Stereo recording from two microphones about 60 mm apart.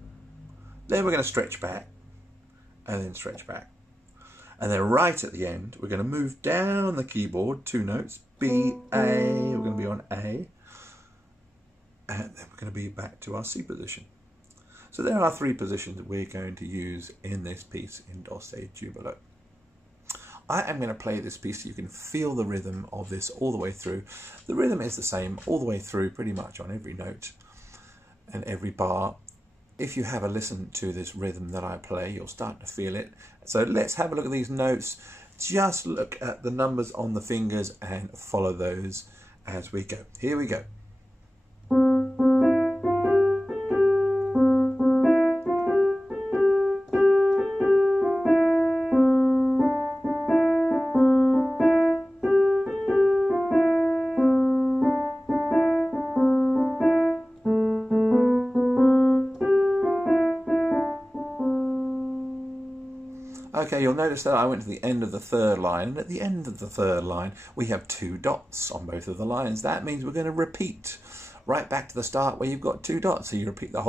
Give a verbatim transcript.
Then we're going to stretch back and then stretch back. And then right at the end, we're going to move down the keyboard two notes, B, A, we're going to be on A, and then we're going to be back to our C position. So there are three positions that we're going to use in this piece in Dulce Jubilo. I am going to play this piece so you can feel the rhythm of this all the way through. The rhythm is the same all the way through, pretty much on every note and every bar. If you have a listen to this rhythm that I play, you'll start to feel it. So let's have a look at these notes. Just look at the numbers on the fingers and follow those as we go. Here we go. Okay, you'll notice that I went to the end of the third line, and at the end of the third line we have two dots on both of the lines. That means we're going to repeat right back to the start where you've got two dots, so you repeat the whole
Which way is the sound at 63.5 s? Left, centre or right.
Right.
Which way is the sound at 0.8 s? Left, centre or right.
Right.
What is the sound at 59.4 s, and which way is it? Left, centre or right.
Music, centre.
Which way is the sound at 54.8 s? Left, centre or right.
Centre.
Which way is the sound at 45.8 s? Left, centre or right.
Centre.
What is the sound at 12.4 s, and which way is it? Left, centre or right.
Speech, right.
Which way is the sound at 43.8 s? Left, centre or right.
Centre.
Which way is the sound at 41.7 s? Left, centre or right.
Centre.